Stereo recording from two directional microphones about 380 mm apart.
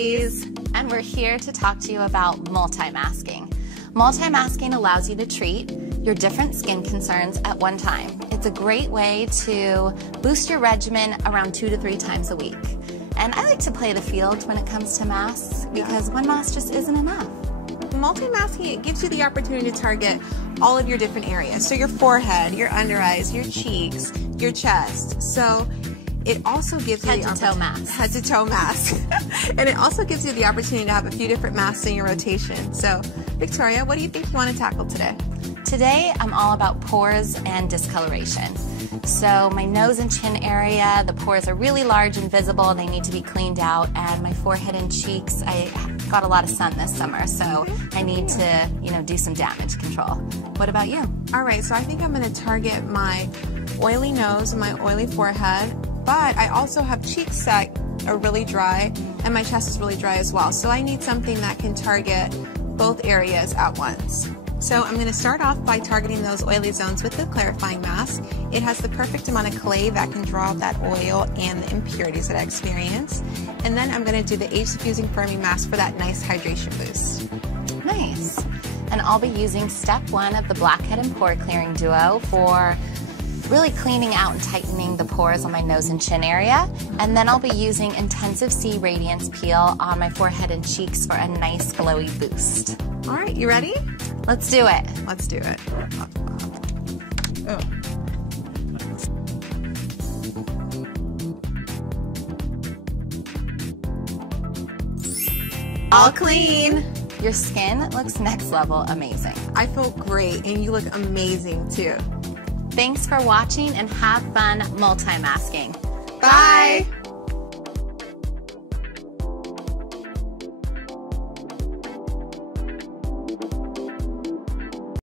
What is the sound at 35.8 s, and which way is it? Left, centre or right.
Speech, right.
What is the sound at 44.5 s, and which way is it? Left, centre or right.
Music, right.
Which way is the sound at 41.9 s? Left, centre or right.
Right.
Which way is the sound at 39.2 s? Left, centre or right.
Right.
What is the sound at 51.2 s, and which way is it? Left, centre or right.
A woman's voice, left.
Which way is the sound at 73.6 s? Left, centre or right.
Left.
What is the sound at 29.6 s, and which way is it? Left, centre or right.
Speech, left.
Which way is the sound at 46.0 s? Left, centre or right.
Right.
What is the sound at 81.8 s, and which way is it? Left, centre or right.
Speech, right.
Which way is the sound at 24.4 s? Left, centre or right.
Left.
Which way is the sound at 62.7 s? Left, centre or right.
Left.